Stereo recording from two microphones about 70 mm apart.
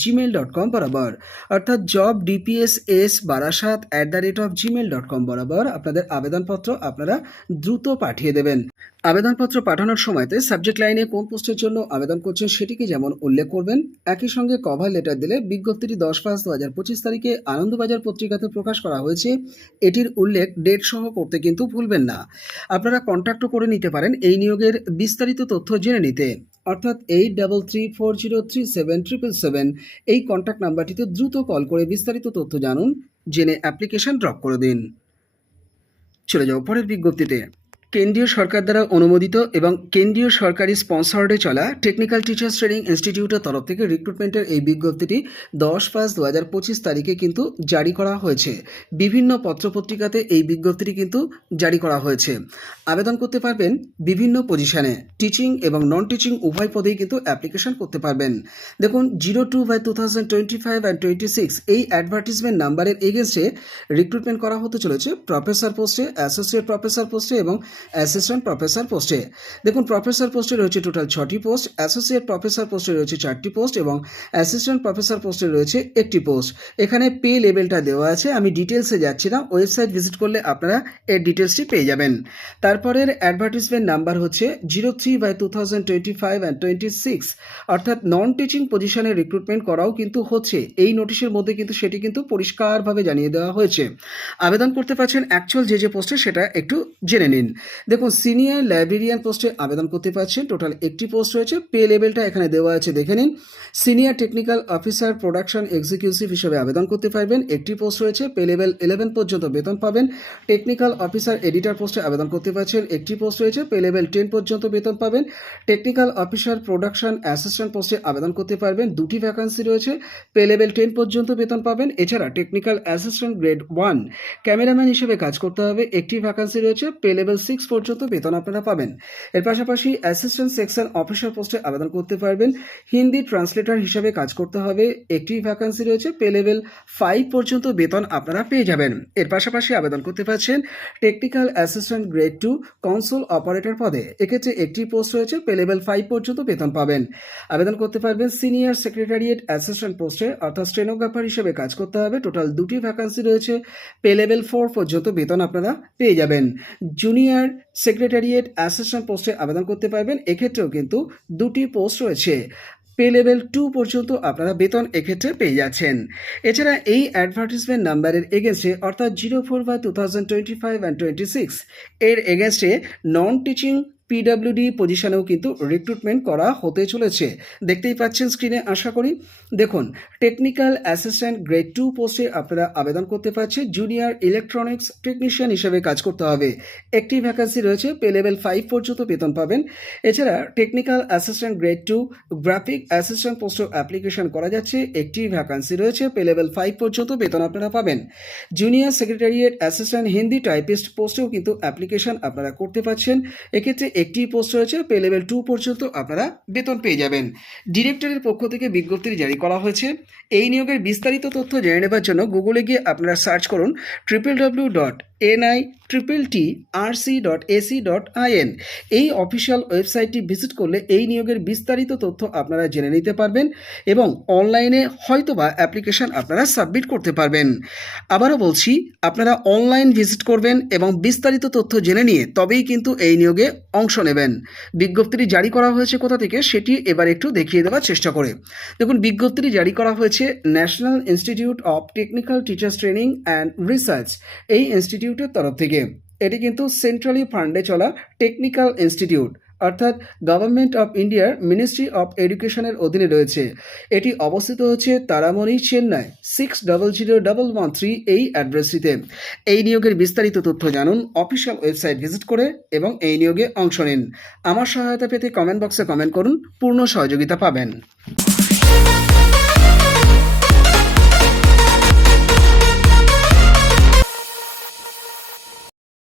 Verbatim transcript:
Gmail dot com বরাবর, অর্থাৎ job DPS S Barasat at the rate of Gmail dot com বরাবর আপনাদের আবেদনপত্র আপনারা দ্রুত পাঠিয়ে দেবেন। আবেদনপত্র পাঠানোর সময়তে সাবজেক্ট লাইনে কোন পোস্টের জন্য আবেদন করছেন সেটিকে যেমন উল্লেখ করবেন, একই সঙ্গে কভার লেটার দিলে বিজ্ঞপ্তিটি দশ পাঁচ দু হাজার পঁচিশ তারিখে আনন্দবাজার পত্রিকাতে প্রকাশ করা হয়েছে এটির উল্লেখ ডেট সহ করতে কিন্তু ভুলবেন না। আপনারা কন্ট্যাক্টও করে নিতে পারেন এই নিয়োগের বিস্তারিত তথ্য জেনে নিতে, অর্থাৎ eight double three four zero three seven triple seven এই কন্ট্যাক্ট নাম্বারটিতে দ্রুত কল করে বিস্তারিত তথ্য জানুন, জেনে অ্যাপ্লিকেশন ড্রপ করে দিন। চলে যাও পরের বিজ্ঞপ্তিতে। কেন্দ্রীয় সরকার দ্বারা অনুমোদিত এবং কেন্দ্রীয় সরকারি স্পন্সর্ডে চলা টেকনিক্যাল টিচার্স ট্রেনিং ইনস্টিটিউটের তরফ থেকে রিক্রুটমেন্টের এই বিজ্ঞপ্তিটি দশ পাঁচ দু হাজার পঁচিশ তারিখে কিন্তু জারি করা হয়েছে। বিভিন্ন পত্রপত্রিকাতে এই বিজ্ঞপ্তিটি কিন্তু জারি করা হয়েছে। আবেদন করতে পারবেন বিভিন্ন পজিশনে, টিচিং এবং নন টিচিং উভয় পদেই কিন্তু অ্যাপ্লিকেশন করতে পারবেন। দেখুন, zero two by two thousand twenty five and twenty six এই অ্যাডভার্টিজমেন্ট নাম্বারের এগেনস্টে রিক্রুটমেন্ট করা হতে চলেছে প্রফেসর পোস্টে, অ্যাসোসিয়েট প্রফেসর পোস্টে এবং অ্যাসিস্ট্যান্ট প্রফেসর পোস্টে। দেখুন, প্রফেসর পোস্টে রয়েছে টোটাল ছটি পোস্ট, অ্যাসোসিয়েট প্রফেসর পোস্টে রয়েছে চারটি পোস্ট এবং অ্যাসিস্ট্যান্ট প্রফেসর পোস্টে রয়েছে একটি পোস্ট। এখানে পে লেভেলটা দেওয়া আছে, আমি ডিটেলসে যাচ্ছি না, ওয়েবসাইট ভিজিট করলে আপনারা এর ডিটেলসটি পেয়ে যাবেন। তারপরের অ্যাডভার্টিজমেন্ট নাম্বার হচ্ছে zero three by two thousand twenty five and twenty six, অর্থাৎ নন টিচিং পজিশনে রিক্রুটমেন্ট করাও কিন্তু হচ্ছে। এই নোটিশের মধ্যে কিন্তু সেটি কিন্তু পরিষ্কারভাবে জানিয়ে দেওয়া হয়েছে। আবেদন করতে পারছেন অ্যাকচুয়াল যে যে পোস্টে সেটা একটু জেনে নিন। দেখুন, সিনিয়র লাইব্রেরিয়ান পোস্টে আবেদন করতে পারছেন, টোটাল একটি পোস্ট রয়েছে। পে লেভেলটা এখানে দেওয়া আছে, দেখে নিন। Senior technical officer production executive হিসেবে আবেদন করতে পারবেন, একটি পোস্ট রয়েছে। পে লেভেল ইলেভেন পর্যন্ত বেতন পাবেন। টেকনিক্যাল অফিসার এডিটর পোস্টে আবেদন করতে পারছেন, একটি পোস্ট রয়েছে। পে লেভেল টেন পর্যন্ত বেতন পাবেন। টেকনিক্যাল অফিসার প্রোডাকশন অ্যাসিস্ট্যান্ট পোস্টে আবেদন করতে পারবেন, দুটি ভ্যাকান্সি রয়েছে। পে লেভেল টেন পর্যন্ত বেতন পাবেন। এছাড়া technical assistant grade one cameraman হিসেবে কাজ করতে হবে, একটি ভ্যাকান্সি রয়েছে। পে লেভেল সিক্স পর্যন্ত বেতন আপনারা পাবেন। এর পাশাপাশি অ্যাসিস্ট্যান্ট সেকশন অফিসার পোস্টে আবেদন করতে পারবেন, হিন্দি ট্রান্সলেটর হিসেবে কাজ করতে হবে, একটি ভ্যাকান্সি রয়েছে। পে লেভেল ফাইভ পর্যন্ত বেতন আপনারা পেয়ে যাবেন। এর পাশাপাশি আবেদন করতে পারছেন technical assistant grade two console operator পদে, এক্ষেত্রে একটি পোস্ট রয়েছে। পে লেভেল ফাইভ পর্যন্ত বেতন পাবেন। আবেদন করতে পারবেন সিনিয়র সেক্রেটারিয়েট অ্যাসিস্ট্যান্ট পোস্টে, অর্থাৎ স্টেনোগ্রাফার হিসেবে কাজ করতে হবে, টোটাল দুটি ভ্যাকান্সি রয়েছে। পে লেভেল ফোর পর্যন্ত বেতন আপনারা পেয়ে যাবেন। জুনিয়র সেক্রেটারিয়েট অ্যাসিস্ট্যান্ট পোস্টে আবেদন করতে পারবেন, এক্ষেত্রেও কিন্তু দুটি পোস্ট রয়েছে। পে লেভেল টু পর্যন্ত আপনারা বেতন এক্ষেত্রে পেয়ে যাচ্ছেন। এছাড়া এই অ্যাডভার্টিজমেন্ট নাম্বারের এগেনস্টে, অর্থাৎ zero four by two thousand twenty five and twenty six এর এগেনস্টে নন টিচিং পিডাব্লিউডি পজিশনেও কিন্তু রিক্রুটমেন্ট করা হতে চলেছে। দেখতেই পাচ্ছেন স্ক্রিনে, আশা করি। দেখুন, টেকনিক্যাল অ্যাসিস্ট্যান্ট গ্রেড টু পোস্টে আপনারা আবেদন করতে পারছেন। জুনিয়র ইলেকট্রনিক্স টেকনিশিয়ান হিসেবে কাজ করতে হবে, একটি ভ্যাকান্সি রয়েছে। পে লেভেল ফাইভ পর্যন্ত বেতন পাবেন। এছাড়া technical assistant grade two graphic assistant পোস্টে অ্যাপ্লিকেশন করা যাচ্ছে, একটি ভ্যাকান্সি রয়েছে। পে লেভেল ফাইভ পর্যন্ত বেতন আপনারা পাবেন। Junior secretariat assistant Hindi typist পোস্টেও কিন্তু অ্যাপ্লিকেশন আপনারা করতে পারছেন, এক্ষেত্রে একটি পোস্ট রয়েছে। পে লেভেল টু পর্যন্ত আপনারা বেতন পেয়ে যাবেন। ডিরেক্টরের পক্ষ থেকে বিজ্ঞপ্তি জারি করা হয়েছে। এই নিয়োগের বিস্তারিত তথ্য জেনে নেবার জন্য গুগলে গিয়ে আপনারা সার্চ করুন triple W dot N I triple T R C dot AC dot I N. এই অফিসিয়াল ওয়েবসাইটটি ভিজিট করলে এই নিয়োগের বিস্তারিত তথ্য আপনারা জেনে নিতে পারবেন এবং অনলাইনে হয়তোবা অ্যাপ্লিকেশন আপনারা সাবমিট করতে পারবেন। আবারও বলছি, আপনারা অনলাইন ভিজিট করবেন এবং বিস্তারিত তথ্য জেনে নিয়ে তবেই কিন্তু এই নিয়োগে অংশ নেবেন। বিজ্ঞপ্তিটি জারি করা হয়েছে কোথা থেকে সেটি এবার একটু দেখিয়ে দেওয়ার চেষ্টা করে। দেখুন, বিজ্ঞপ্তিটি জারি করা হয়েছে national institute of technical teachers training and research এই ইনস্টিটিউটের তরফ থেকে। এটি কিন্তু সেন্ট্রালি ফান্ডে চলা টেকনিক্যাল ইনস্টিটিউট, অর্থাৎ গভর্নমেন্ট অফ ইন্ডিয়ার মিনিস্ট্রি অফ এডুকেশনের অধীনে রয়েছে। এটি অবস্থিত হচ্ছে Taramani, Chennai six double zero double one three এই অ্যাড্রেসটিতে। এই নিয়োগের বিস্তারিত তথ্য জানুন অফিসিয়াল ওয়েবসাইট ভিজিট করে এবং এই নিয়োগে অংশ নিন। আমার সহায়তা পেতে কমেন্ট বক্সে কমেন্ট করুন, পূর্ণ সহযোগিতা পাবেন।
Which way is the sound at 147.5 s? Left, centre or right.
Right.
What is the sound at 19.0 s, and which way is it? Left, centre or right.
Speech, right.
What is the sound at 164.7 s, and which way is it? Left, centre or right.
Speech, centre.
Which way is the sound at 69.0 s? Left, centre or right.
Right.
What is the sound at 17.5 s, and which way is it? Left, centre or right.
Speech, right.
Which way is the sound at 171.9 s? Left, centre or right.
Centre.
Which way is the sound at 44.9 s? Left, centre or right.
Right.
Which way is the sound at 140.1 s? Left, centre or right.
Centre.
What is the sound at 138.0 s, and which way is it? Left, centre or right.
Speech, centre.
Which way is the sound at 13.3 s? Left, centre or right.
Right.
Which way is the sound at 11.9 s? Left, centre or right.
Right.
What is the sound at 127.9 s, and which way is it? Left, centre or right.
Speech, right.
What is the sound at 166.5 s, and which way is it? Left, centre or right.
Speech, centre.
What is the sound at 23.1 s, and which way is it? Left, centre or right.
Speech, right.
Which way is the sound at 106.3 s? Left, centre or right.
Right.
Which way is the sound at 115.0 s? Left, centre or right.
Right.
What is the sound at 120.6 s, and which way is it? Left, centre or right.
Speech, right.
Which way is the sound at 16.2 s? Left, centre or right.
Right.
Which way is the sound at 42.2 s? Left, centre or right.
Centre.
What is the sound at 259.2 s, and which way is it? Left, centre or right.
Speech, centre.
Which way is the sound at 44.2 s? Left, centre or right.
Right.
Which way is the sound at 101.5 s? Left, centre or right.
Right.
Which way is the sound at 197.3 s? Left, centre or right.
Centre.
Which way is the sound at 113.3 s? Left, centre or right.
Right.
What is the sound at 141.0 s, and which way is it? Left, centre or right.
Speech, right.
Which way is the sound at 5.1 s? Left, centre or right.
Right.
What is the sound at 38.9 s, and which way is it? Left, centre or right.
Speech, right.